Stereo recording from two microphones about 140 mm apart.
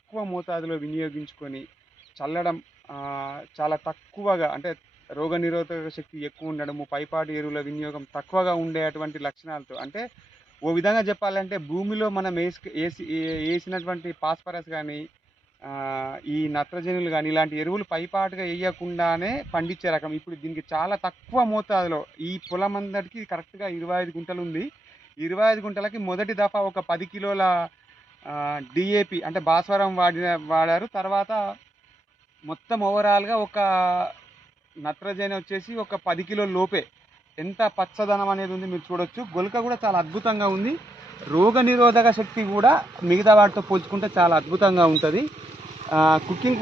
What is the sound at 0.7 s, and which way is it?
Speech, 30° left (ahead or behind).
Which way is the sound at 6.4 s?
15° left (ahead or behind).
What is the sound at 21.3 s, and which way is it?
A man's voice, 25° left (ahead or behind).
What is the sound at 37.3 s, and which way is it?
Speech, 20° left (ahead or behind).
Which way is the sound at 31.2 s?
Centre (ahead or behind).